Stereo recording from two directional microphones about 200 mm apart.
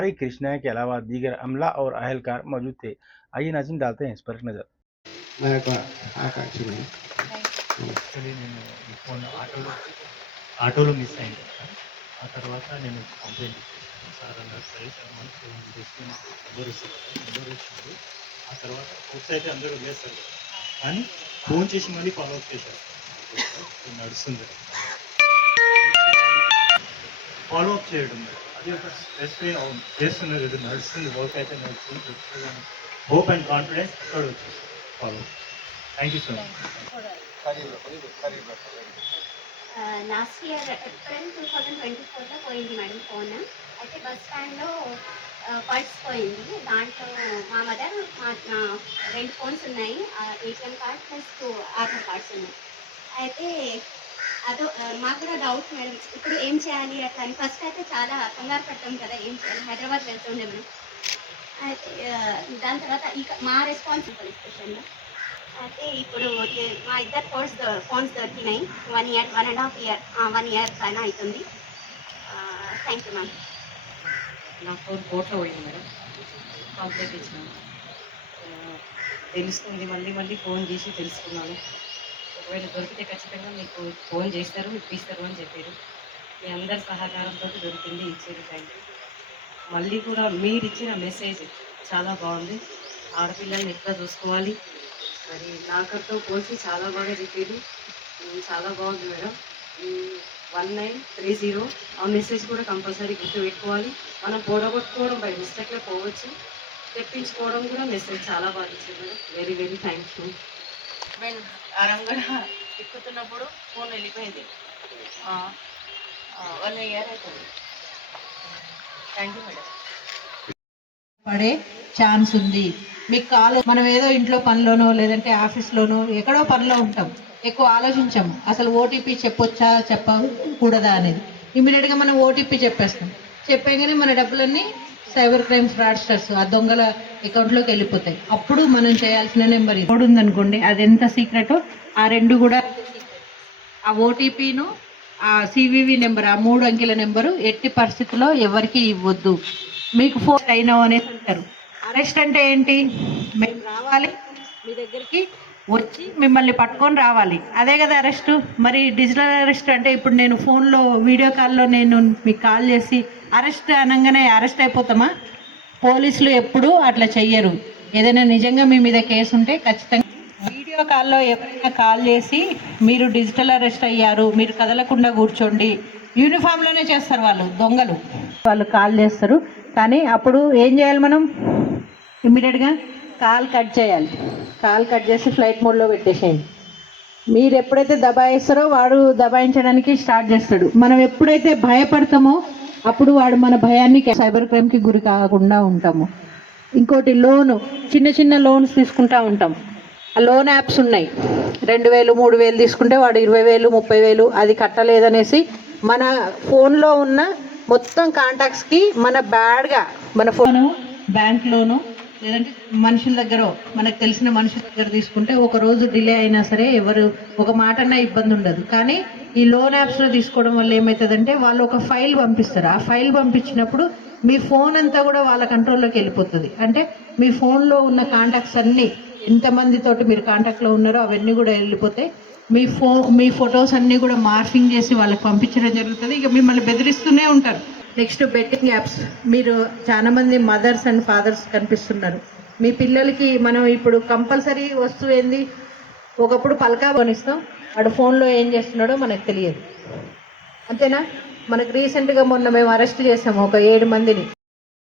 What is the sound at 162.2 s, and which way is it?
A woman's voice, 90° right.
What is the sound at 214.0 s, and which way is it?
A man's voice, 45° left (ahead or behind).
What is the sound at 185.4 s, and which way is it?
Speech, 30° left (ahead or behind).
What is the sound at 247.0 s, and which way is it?
A woman's voice, 25° left (ahead or behind).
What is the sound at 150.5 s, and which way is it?
A woman's voice, 40° right (ahead or behind).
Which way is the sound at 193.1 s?
10° right (ahead or behind).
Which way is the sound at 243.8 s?
45° right (ahead or behind).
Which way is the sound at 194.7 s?
30° right (ahead or behind).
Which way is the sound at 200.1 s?
30° right (ahead or behind).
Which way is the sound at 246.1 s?
40° right (ahead or behind).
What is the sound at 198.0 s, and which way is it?
Speech, 15° right (ahead or behind).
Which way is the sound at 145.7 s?
55° left (ahead or behind).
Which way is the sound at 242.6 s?
65° right (ahead or behind).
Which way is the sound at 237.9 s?
65° right (ahead or behind).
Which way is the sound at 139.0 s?
45° left (ahead or behind).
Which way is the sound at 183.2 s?
25° left (ahead or behind).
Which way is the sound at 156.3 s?
60° right (ahead or behind).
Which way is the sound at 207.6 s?
10° left (ahead or behind).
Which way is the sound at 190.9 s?
25° right (ahead or behind).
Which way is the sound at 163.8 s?
75° right (ahead or behind).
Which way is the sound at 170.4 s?
30° left (ahead or behind).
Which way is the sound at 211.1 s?
40° left (ahead or behind).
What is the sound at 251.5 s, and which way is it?
A woman's voice, 15° left (ahead or behind).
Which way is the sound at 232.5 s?
40° left (ahead or behind).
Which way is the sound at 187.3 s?
25° left (ahead or behind).